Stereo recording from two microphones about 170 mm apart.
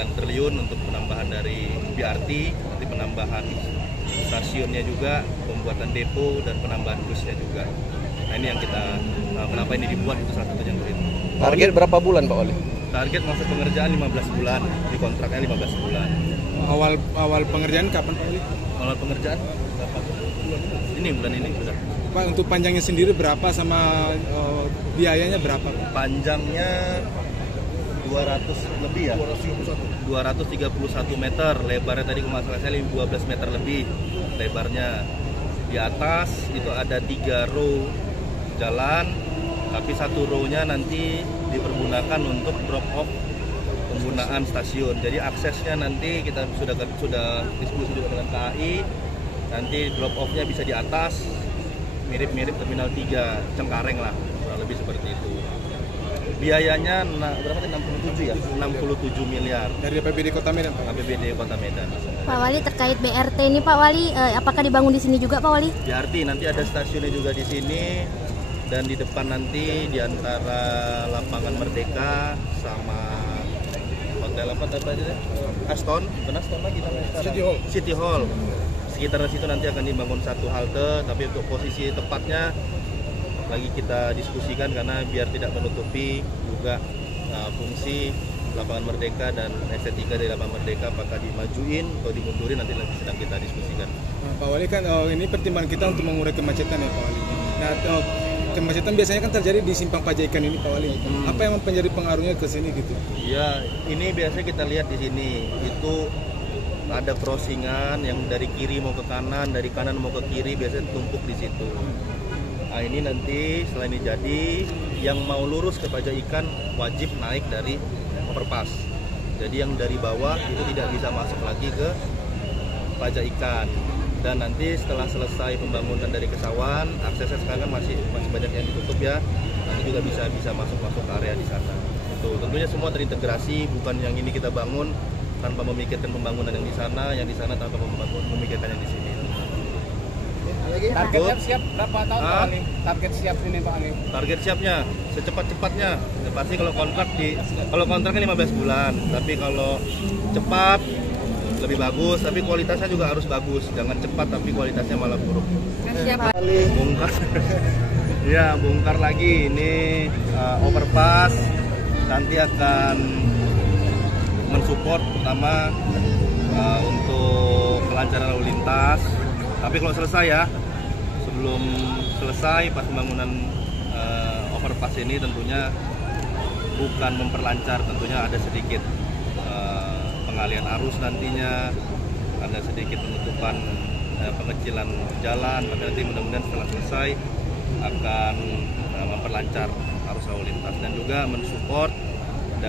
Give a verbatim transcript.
triliun untuk penambahan dari B R T, nanti penambahan stasiunnya juga, pembuatan depo dan penambahan busnya juga. Nah ini yang kita, nah, kenapa ini dibuat itu salah satunya untuk itu. Target berapa bulan Pak Oli? Target masa pengerjaan lima belas bulan, di kontraknya lima belas bulan. Awal awal pengerjaan kapan Pak Oli? Awal pengerjaan kapan? Ini bulan ini sudah. Pak, untuk panjangnya sendiri berapa sama uh, biayanya berapa Pak? Panjangnya dua ratus lebih ya, dua ratus tiga puluh satu meter, lebarnya tadi masalahnya dua belas meter lebih lebarnya. Di atas itu ada tiga row jalan, tapi satu row-nya nanti dipergunakan untuk drop off penggunaan stasiun. Jadi aksesnya nanti kita sudah sudah diskusi juga dengan K A I, nanti drop off-nya bisa di atas, mirip-mirip Terminal tiga Cengkareng lah, kurang lebih seperti itu. Biayanya berapa? enam puluh tujuh ya, enam puluh tujuh miliar dari A P B D Kota Medan. Pak. A P B D Kota Medan. Pak Wali, terkait B R T ini Pak Wali, eh, apakah dibangun di sini juga Pak Wali? B R T nanti ada stasiunnya juga di sini, dan di depan nanti di antara lapangan Merdeka sama hotel apa tadi? Aston, bukan Aston lagi namanya sekarang. City Hall. City Hall. Sekitar situ nanti akan dibangun satu halte, tapi untuk posisi tepatnya lagi kita diskusikan karena biar tidak menutupi juga uh, fungsi lapangan Merdeka dan estetika dari lapangan Merdeka, apakah dimajuin atau dimundurin nanti lagi sedang kita diskusikan. Nah, Pak Wali, kan oh, ini pertimbangan kita untuk mengurai kemacetan ya Pak Wali. Nah, oh, kemacetan biasanya kan terjadi di Simpang Pajaikan ini Pak Wali. Hmm. Apa yang menjadi pengaruhnya ke sini gitu? Ya, ini biasanya kita lihat di sini itu ada crossingan yang dari kiri mau ke kanan, dari kanan mau ke kiri, biasanya tumpuk di situ. Nah ini nanti setelah ini jadi, yang mau lurus ke Pajaikan wajib naik dari overpass. Jadi yang dari bawah itu tidak bisa masuk lagi ke Pajaikan. Dan nanti setelah selesai pembangunan dari Kesawan, aksesnya sekarang masih masih banyak yang ditutup ya. Nanti juga bisa bisa masuk masuk ke area di sana. Itu tentunya semua terintegrasi, bukan yang ini kita bangun tanpa memikirkan pembangunan yang di sana, yang di sana tanpa memikirkan yang di sini. Target siap berapa tahun Pak Ali? Target siap ini Pak Ali? Target siapnya secepat-cepatnya. Ya, pasti kalau kontrak di kalau kontraknya lima belas bulan, tapi kalau cepat lebih bagus, tapi kualitasnya juga harus bagus. Jangan cepat tapi kualitasnya malah buruk. Siap Ali. Bongkar. Ya, bongkar lagi ini uh, overpass nanti akan mensupport pertama uh, untuk kelancaran lalu lintas. Tapi kalau selesai ya, sebelum selesai pas pembangunan uh, overpass ini tentunya bukan memperlancar, tentunya ada sedikit uh, pengalihan arus nantinya, ada sedikit penutupan uh, pengecilan jalan, tapi nanti mudah-mudahan setelah selesai akan uh, memperlancar arus lalu lintas dan juga mensupport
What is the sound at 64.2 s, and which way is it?
Speech, 25° left (ahead or behind).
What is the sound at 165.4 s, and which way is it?
Speech, 10° left (ahead or behind).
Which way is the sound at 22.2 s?
55° right (ahead or behind).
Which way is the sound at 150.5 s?
5° left (ahead or behind).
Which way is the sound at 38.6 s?
5° left (ahead or behind).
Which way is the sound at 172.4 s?
5° left (ahead or behind).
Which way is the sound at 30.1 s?
Centre (ahead or behind).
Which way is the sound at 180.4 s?
10° left (ahead or behind).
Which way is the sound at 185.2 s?
10° left (ahead or behind).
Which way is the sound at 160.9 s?
15° left (ahead or behind).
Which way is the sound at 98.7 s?
65° right (ahead or behind).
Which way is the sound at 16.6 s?
55° right (ahead or behind).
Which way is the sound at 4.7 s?
Centre (ahead or behind).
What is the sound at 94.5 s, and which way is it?
Speech, 65° right (ahead or behind).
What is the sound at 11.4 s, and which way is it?
A man's voice, 5° right (ahead or behind).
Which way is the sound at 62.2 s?
25° left (ahead or behind).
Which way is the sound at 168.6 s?
10° left (ahead or behind).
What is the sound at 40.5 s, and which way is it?
Speech, 5° left (ahead or behind).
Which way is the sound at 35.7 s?
5° left (ahead or behind).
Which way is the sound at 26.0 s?
15° left (ahead or behind).